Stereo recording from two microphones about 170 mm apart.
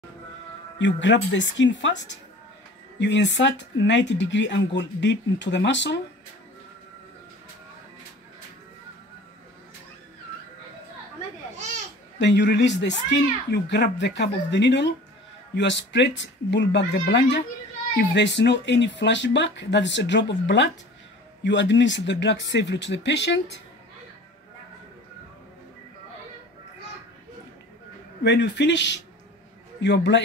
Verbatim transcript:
You grab the skin first. You insert ninety degree angle deep into the muscle. Then you release the skin. You grab the cap of the needle. You spread, pull back the plunger. If there is no any flashback, that is a drop of blood, you administer the drug safely to the patient. When you finish, you apply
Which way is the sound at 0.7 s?
90° left.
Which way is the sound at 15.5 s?
90° left.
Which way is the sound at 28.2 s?
90° left.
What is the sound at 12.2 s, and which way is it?
Speech, 90° left.